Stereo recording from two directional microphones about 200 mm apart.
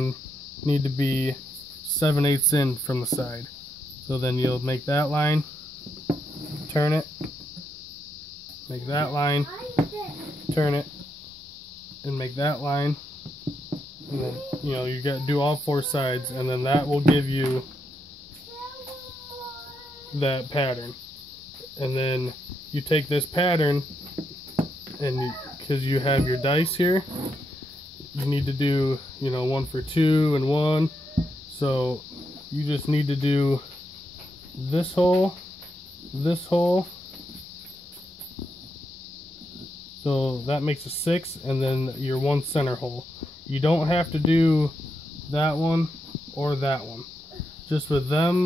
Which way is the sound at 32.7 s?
30° left (ahead or behind).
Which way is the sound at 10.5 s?
20° left (ahead or behind).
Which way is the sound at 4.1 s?
15° left (ahead or behind).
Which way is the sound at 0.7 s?
20° left (ahead or behind).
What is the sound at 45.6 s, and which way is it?
Speech, 20° left (ahead or behind).